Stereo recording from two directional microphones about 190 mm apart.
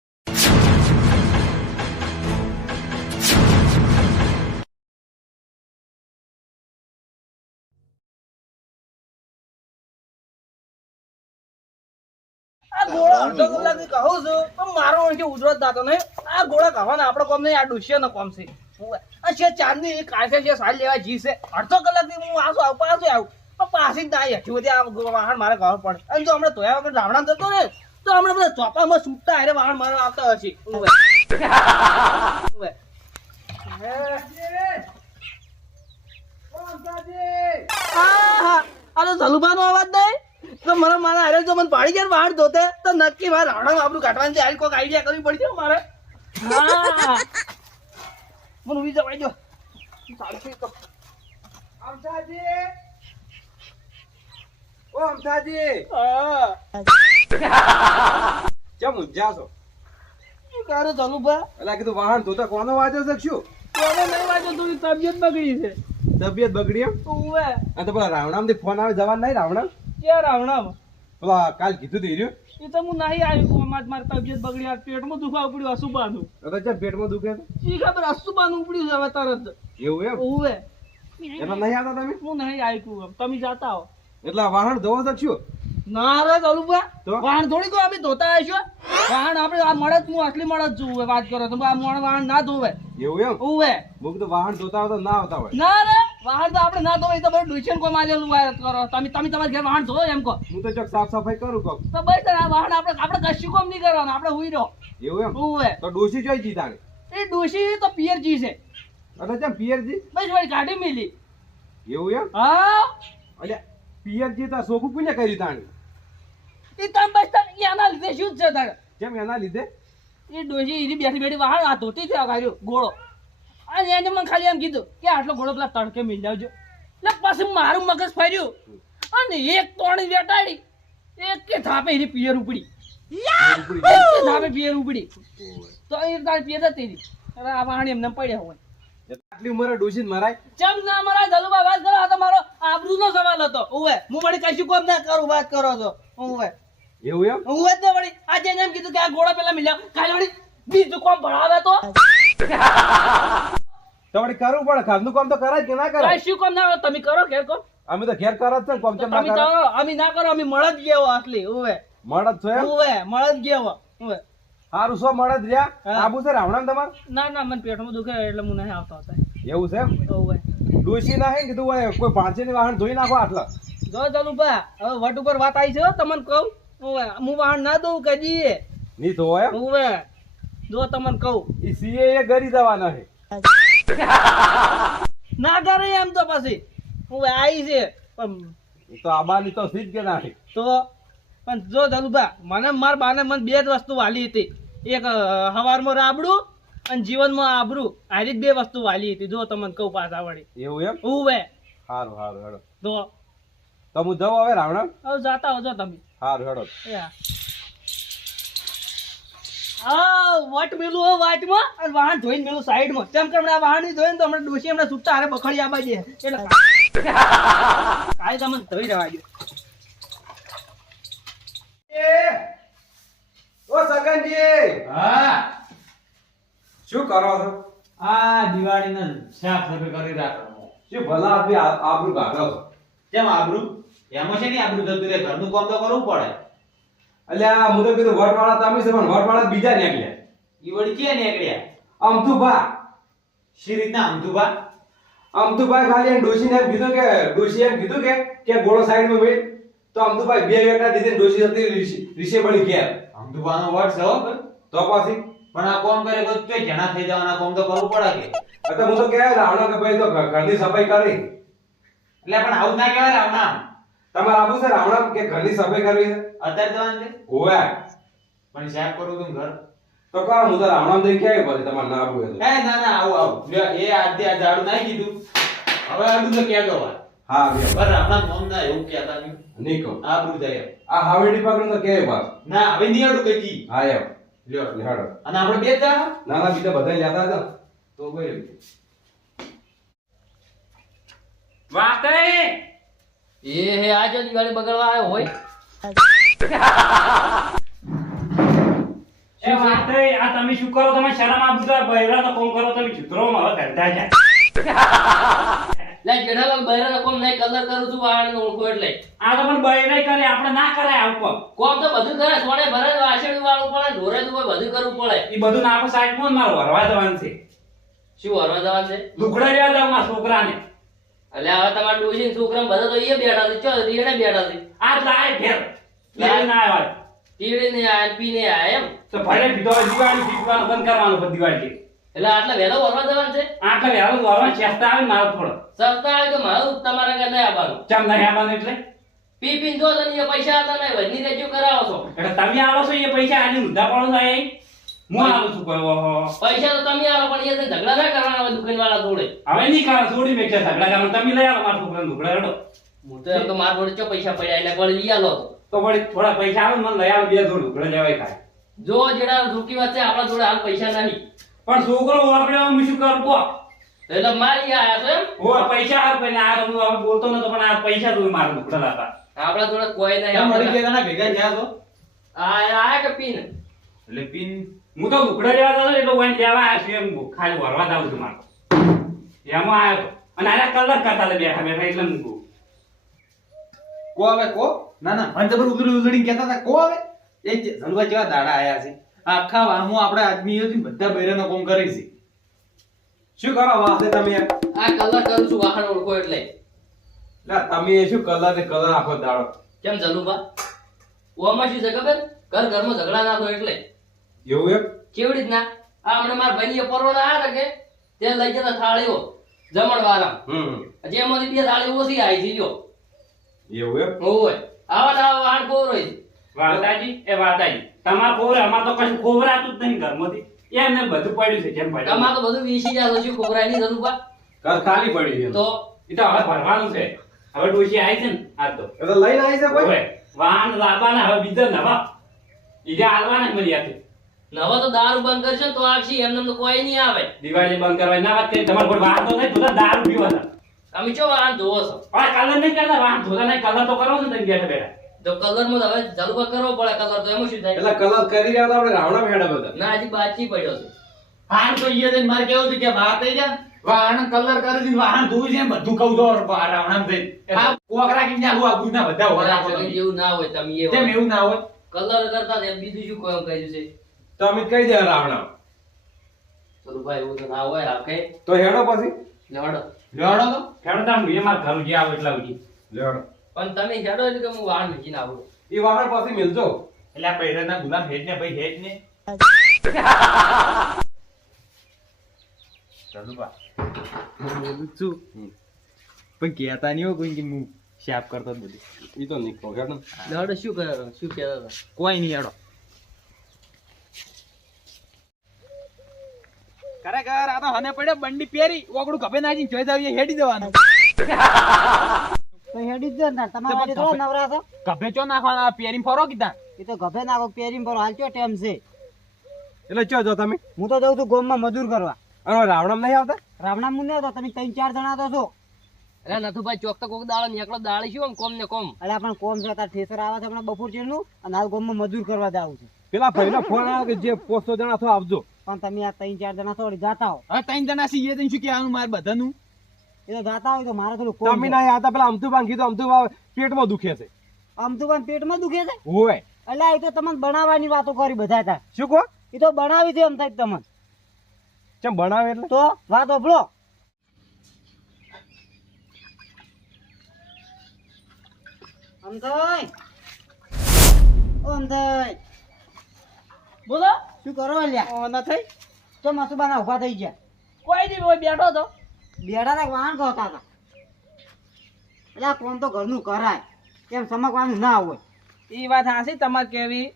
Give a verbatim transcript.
કહું છું પણ મારો ઉજરત દાતો નહીં આ ગોળા કહેવાના આપડે કોમ નહીં આ ડુસ્ય નો કોમ છે ચાંદની કાશે છે સાલ લેવા જી છે અડધો કલાક થી હું આવું આવું પાછું આવું પણ પાછી જ ના હજી બધી વાહન મારે કહવા પડે અને જો હમણાં ધોયા વગર રાવણા જતો ને તો હમણાં બધા ચોપામાં છૂટતા અરે વાહન મારે આવતા હશે અરે જલુભા નો અવાજ નહીં તો મને મારા હારે જો મને પાડી જાય વાહન ધોતે તો નક્કી મારે રાવણા આપણું કાઢવાની છે કોઈક આઈડિયા કરવી પડી છે મારે હા મને ઉભી જવાઈ જો અમથાજી ઓ અમથાજી હા કેમ ઊંઝા છો શું કરે જલુભા એટલે કીધું વાહન ધોતા કોનો વાજો છે શું કોનો નહીં વાજો થોડી તબિયત બગડી છે તબિયત બગડી એમ ઓવે આ તો પેલા રાવણામાંથી ફોન આવે જવાનું નહીં રાવણા ક્યાં રાવણામાં પેલા કાલ કીધું તું રહ્યું એ તો હું નહીં આવ્યું મારી તબિયત બગડી આ પેટમાં દુખાવ પડ્યું અસુબાનું અરે પેટમાં દુખે ઈ ખબર અસુબાનું પડ્યું છે હવે તરત એવું એમ ઓવે એટલે નહીં આવતા તમે હું નહીં આવ્યું તમે જાતા હો એટલે વાહન ધોવા શકશો ના રે જલુભા વાહન થોડી કોઈ અમે ધોતા હશો વાહન આપણે આ મળદ હું આટલી મળદ જોવે વાત કરો તો આ મોણ વાહન ના ધોવે એવું એમ ઓવે મુક તો વાહન ધોતા હોય તો ના આવતા હોય ના રે વાહન તો આપણે ના ધોવે તો બધું ડુશન કોઈ મારેલું વાત કરો તમે તમે તમારા ઘરે વાહન ધોવો એમ કહો હું તો ચક સાફ સફાઈ કરું કહું તો બસ આ વાહન આપણે આપણે કશું કામ નહીં કરવાનું આપણે હુઈ રહો એવું એમ ઓવે તો ડોશી જોઈ જી તારે એ ડોશી તો પિયરજી છે અરે કેમ પિયરજી બસ વળી ગાડી મિલી એવું એમ હા અલે પિયરજી તો સોખું કોને કર્યું તાણે એ તમ બસ તને એના લીધે શું છે તારે કેમ એના લીધે એ ડોશી ઈરી બેઠી બેઠી વાહન આ ધોતી છે ગાડ્યો ગોળો અને એને મને ખાલી એમ કીધું કે આટલો ઘોડો પેલા તડકે મિલ જાવજો એટલે પછી મારું મગજ ફર્યું અને એક તોણી વેટાડી એક કે થાપે એની પિયર ઉપડી એક કે થાપે પિયર ઉપડી તો એ તારી પિયર હતી એની અરે આ વાહણી એમને પડ્યા હોય આટલી ઉંમરે ડોશી મરાય ચમ ના મરાય જલુભા વાત કરો આ તો મારો આબરૂનો સવાલ હતો ઓવે હું વળી કશું કોમ ના કરું વાત કરો તો ઓવે એવું એમ ઓવે તો વળી આજે એમ કીધું કે આ ઘોડો પેલા મિલ્યા કાલે વળી બીજું કોમ ભણાવે તો તો વળી કરવું પડે ઘરનું કામ તો કરાય કે ના કરાય શું કામ ના તમે કરો ઘેર કોમ અમે તો ઘેર કરો છો કોમ કેમ ના કરો અમે ના કરો અમે મળદ ગયો આટલી ઓવે મળદ છો ઓવે મળદ ગયો ઓવે હારું સો મળદ રહ્યા આબુ છે રાવણામ તમાર ના ના મને પેટમાં દુખે એટલે હું નહીં આવતો હતા એવું છે એમ ઓવે ડોશી ના હે કીધું હોય કોઈ પાંચેની વાહન ધોઈ નાખો આટલા જો જલુભા હવે વટ ઉપર વાત આવી છે તમને કહું ઓવે હું વાહન ના દઉં કદી ની તો હોય ઓવે જો તમને કહું ઈ સીએ એ ગરી જવાના છે ના કરે એમ તો પછી હું આવી છે પણ તો આબાની તો સીધ કે નાખી તો પણ જો જલુભા મને માર બાને મને બે જ વસ્તુ વાલી હતી એક હવારમાં રાબડું અને જીવનમાં આબરૂ આરી બે વસ્તુ વાલી હતી જો તમને કહું પાછા વળી એવું એમ ઉવે હારું હારું હેડો તો તો હું જાઉં હવે રાવણા હવે જાતા હો જો તમે હારું હેડો હા વટ મેલું હો વાટમાં અને વાહન ધોઈને મેલું સાઈડમાં તેમ કે હમણાં વાહન ની ધોઈને તો હમણાં ડોશી હમણાં છૂટા હારે બખડી આબા દે એટલે કાઈ તમને ધોઈ રહેવા દો ઓ સગનજી હા શું કરો છો આ દિવાળીના સાફ સફાઈ કરી રાખો શું ભલા આપી આબરૂ ભાગો કેમ આબરૂ એમાં છે ને આબરૂ જતું રે ઘરનું કામ તો કરવું પડે અલ્યા હું તો કીધું વટવાળા તમે છે પણ વટવાળા બીજા નીકળ્યા ઈ વળી કે નીકળ્યા અમથુભા શી રીતના અમથુભા અમથુભાઈ ખાલી એમ ડોશીને એમ કીધું કે ડોશી એમ કીધું કે કે ગોળો સાઈડમાં મેળ તો અમથુભાઈ બે વેટા દીધી ડોશી હતી રીશે બળી ઘેર અમથુભાનો વટ છે હો તો પાછી પણ આ કોમ કરે તો કે જણા થઈ જવાના કોમ તો કરવું પડે કે એટલે હું તો કહેવાય રાવણા કે ભાઈ તો ઘરની સફાઈ કરી એટલે પણ આવું ના કહેવાય રાવણા તમારે આવું છે રાવણા કે ઘરની સફાઈ કરવી છે અત્યારે જવાનું છે ઓવે પણ સાફ કરું તું ઘર તો કા હું તો રાવણા દઈ કે આવ્યો પછી તમારે ના આવું એ ના ના આવું આવું એ આજે આ ઝાડુ નાઈ કીધું હવે આડું તો કે દો હા બે પર રાવણા મોમ ના એવું કહેતા નહીં નીકો આબરૂ જાય આ હાવેડી પકડન તો કે બસ ના હવે નિયાડું કઈ હા એમ લ્યો લેહાડો અને આપણે બે જા ના ના બીજા બધા લેતા હતા તો ભાઈ વાતે એ હે આજે દિવાળી બગડવા આવ્યો હોય એ વાતે આ તમે શું કરો? તમે શરમ આબુ તો બૈરા તો કોમ કરો, તમે ચુતરોમાં હવે કરતા જાય લે જેઠાલાલ બૈરા તો કોમ નહીં કલર કરું છું વાળનો ઓળખો એટલે આ તો પણ બૈરા કરે આપણે ના કરાય આવું કોમ તો બધું કરે સોણે ભરે વાસણ વાળું પડે ઢોરે દુવા બધું કરવું પડે ઈ બધું નાખો સાઈડ માં મારો વરવા જવાનું છે શું વરવા જવાનું છે? લુગડા લેવા જાવ મારા છોકરાને એટલે હવે તમારા ડોશી છોકરા બધા તો એ બેઠા છે ચો રીડે બેઠા છે આ લાય ઘેર લાય ના આવે ટીડી ને આ પી ને આ એમ તો ભલે દીધો દિવાળી દીવાનું બંધ કરવાનું પર દિવાળી એટલે આટલા વેલો વરવા જવાનું છે? આટલા વેલો વરવા ચેસ્તા આવે મારો થોડો સસ્તા આવે તો મારું તમારા ઘરે નહીં આવવાનું ચમ નહીં આવવાનું એટલે પી પીન જો તને એ પૈસા હતા ને વધની રેજો કરાવો છો એટલે તમે આવો છો એ પૈસા આની ઊંધા પડો થાય હું આવું છું કોઈ પૈસા તો તમે આવો પણ એ ઝઘડા ના કરવાના દુકાન વાળા જોડે હવે નહીં કરા છોડી મેં ઝઘડા કરવાનું તમે લઈ આવો મારા છોકરાને ઢોકળા રડો હું તો એમ તો મારા જોડે ચો પૈસા પડ્યા એટલે વળી લઈ આલો તો વળી થોડા પૈસા આવે મને લઈ આવો બે જોડ ઢોકળા લેવાય ખાય જો જેડા રૂકી વાત છે આપણા જોડે હાલ પૈસા નહીં પણ છોકરો આપણે હું શું કરું કો એટલે મારી આયા છે ઓ પૈસા આપ ને આ હું હવે બોલતો નતો પણ આ પૈસા તો મારા ઢોકળા હતા આપણા જોડે કોઈ નહીં મળી ગયા ના ભેગા ગયા તો આ આ કે પીન એટલે પીન હું તો ઢોકળા લેવા જતો એટલે વાન લેવા આ છે એમ ખાલી વરવા જાવ છું મારો એમાં આયો અને આના કલર કરતા લે બેઠા બેઠા એટલે મૂકું કો આવે કો ના ના મને જબર ઉગડી ઉગડી કહેતા હતા કો આવે એ જલવા જેવા દાડા આયા છે આખા વાહમાં આપણે આદમીઓ થી બધા બૈરાનો કામ કરી છે શું કરો વાસે તમે આ કલર કરું છું વાહન ઓળખો એટલે લા તમે શું કલર ને કલર આખો દાડો કેમ જલુબા ઓમાં શું છે ખબર ઘર ઘરમાં ઝઘડા ના થાય એટલે એવું એમ કેવી રીતના આ મને માર ભાઈએ પરોડા આ કે તે લઈ જતા થાળીઓ જમણવાળા હમ જેમાંથી બે થાળી ઓછી આવી છે જો એવું એમ હોય આવા આવા વાળ કોરોય વાળતાજી એ વાળતાજી તમાર કોરે અમાર તો કશું કોવરાતું જ નહીં ઘરમાંથી એમને બધું પડ્યું છે જેમ પડ્યું તમાર તો બધું વીસી જાય છે કોવરાની જરૂર બા ઘર ખાલી પડ્યું છે તો ઈ તો હવે ભરવાનું છે હવે ડોશી આવી છે ને આ તો એ તો લઈને આવી છે કોઈ વાહન લાવવાના હવે બીજા નવા ઈજા આલવાના જ મળી આતે નવા તો દારૂ બંધ કરશે તો આવશે એમને તો કોઈ નહીં આવે દિવાળી બંધ કરવા ના વાત કરી તમાર કોઈ વાહન તો નહીં બધા દારૂ પીવાના અમે ચો વાહન ધોવો છો આ કલર નહીં કરતા વાહન ધોતા નહીં કલર તો કરો છો ને બેઠા બેઠા તો કલર માં હવે ચાલુ કરવો પડે કલર તો એમાં શું થાય એટલે કલર કરી રહ્યા તો આપણે રાવણા ભેડા બધા ના હજી બાકી પડ્યો છે હાર તો ઈએ દેન મારે કેવું છે કે વાત થઈ જા વાહન કલર કરી દીન વાહન ધોઈ છે બધું કહું તો રાવણા થઈ આ કોકરા કિંજા હું આ ગુના બધા હોરા તમે જેવું ના હોય તમે એ કેમ એવું ના હોય કલર કરતા ને બીજું શું કોમ કર્યું છે તો અમે કહી દે રાવણા ચલો ભાઈ એવું તો ના હોય આકે તો હેડો પછી લેડો લેડો તો હેડો તો હું એ માર ઘર જે આવ એટલા ઉજી લેડો પણ તમે હેડો એટલે કે હું વાહન મૂકીને આવું ઈ વાહન પછી મિલજો એટલે આ પૈરાના ગુલામ હેડ ને ભાઈ હેડ ને ચાલો બા હું બોલું છું પણ કહેતા નહીં હો કોઈ કે હું શાપ કરતો જ બધું ઈ તો નહીં કહો હેડો લેડો શું કરે શું કહેતા હતા કોઈ નહીં હેડો ખરેખર આ તો હને પડે બંડી પહેરી ઓગડું કપે નાખીને જોઈ જાવ હેડી જવાનું તો હેડી જ ના તમારા તો નવરા છો ગભે ચો નાખવાના પેરીમ ફરો કીધા એ તો ગભે નાખો પેરીમ ફરો હાલ ચો ટેમ છે એટલે ચો જો તમે હું તો જાઉં છું ગોમમાં મજૂર કરવા અરે રાવણામ નહીં આવતા રાવણામ હું નહીં આવતા તમે ત્રણ ચાર જણા તો છો એટલે નથુભાઈ ચોક તો કોક દાળો નીકળો દાળી શું કોમ ને કોમ એટલે પણ કોમ છે તાર ઠેસર આવે છે હમણાં બપોર ચેડનું અને હાલ ગોમમાં મજૂર કરવા જાવું છે પેલા ભાઈનો ફોન આવ્યો કે જે પાંચસો જણા છો આવજો પણ તમે આ ત્રણ ચાર જણા થોડી જાતા હો હવે ત્રણ જણા છીએ તો શું કહેવાનું માર બધાનું એ તો જાતા હોય તો મારે થોડું તમે ના આતા પેલા અમતુબાન કીધું અમતુબા પેટમાં દુખે છે અમતુબાન પેટમાં દુખે છે હોય એટલે એ તો તમને બનાવવાની વાતો કરી બધા હતા શું કહો એ તો બનાવી છે એમ થાય તમને કેમ બનાવે એટલે તો વાત ઓભળો અમતાઈ ઓ અમતાઈ બોલો શું કરો લ્યા ઓ ન થઈ તો મસુબાના ઉભા થઈ ગયા કોઈ દી ઓય બેઠો તો બેડા ના વાહન ગોતા હતા એટલે કોમ તો ઘરનું કરાય કેમ સમકવાનું ના હોય એ વાત હાસી તમાર કેવી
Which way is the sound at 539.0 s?
Centre (ahead or behind).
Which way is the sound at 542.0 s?
10° left (ahead or behind).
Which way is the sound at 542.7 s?
35° left (ahead or behind).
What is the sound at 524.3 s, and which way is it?
Speech, 5° left (ahead or behind).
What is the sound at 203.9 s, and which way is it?
A man's voice, 10° left (ahead or behind).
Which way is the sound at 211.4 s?
15° left (ahead or behind).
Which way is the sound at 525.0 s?
20° left (ahead or behind).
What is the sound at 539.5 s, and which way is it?
Speech, 30° left (ahead or behind).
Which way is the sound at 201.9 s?
5° left (ahead or behind).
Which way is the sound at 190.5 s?
30° left (ahead or behind).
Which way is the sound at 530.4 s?
35° left (ahead or behind).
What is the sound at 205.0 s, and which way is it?
A man's voice, 40° left (ahead or behind).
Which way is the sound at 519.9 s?
30° left (ahead or behind).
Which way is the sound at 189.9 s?
15° left (ahead or behind).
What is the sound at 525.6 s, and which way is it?
Speech, 35° left (ahead or behind).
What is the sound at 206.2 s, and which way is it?
Speech, 20° left (ahead or behind).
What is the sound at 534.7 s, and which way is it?
Speech, 35° left (ahead or behind).